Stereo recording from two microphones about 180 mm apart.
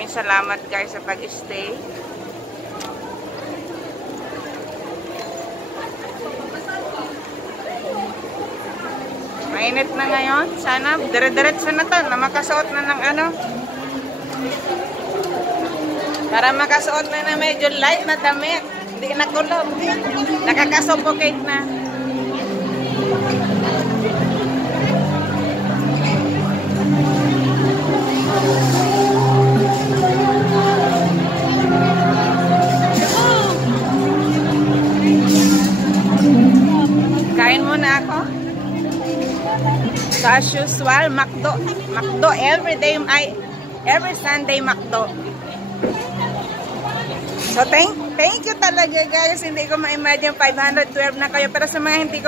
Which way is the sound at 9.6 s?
5° right (ahead or behind).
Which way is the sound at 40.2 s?
10° right (ahead or behind).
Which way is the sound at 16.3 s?
Centre (ahead or behind).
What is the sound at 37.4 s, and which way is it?
Speech, 10° right (ahead or behind).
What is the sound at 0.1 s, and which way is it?
Speech, 5° right (ahead or behind).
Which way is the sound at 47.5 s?
15° right (ahead or behind).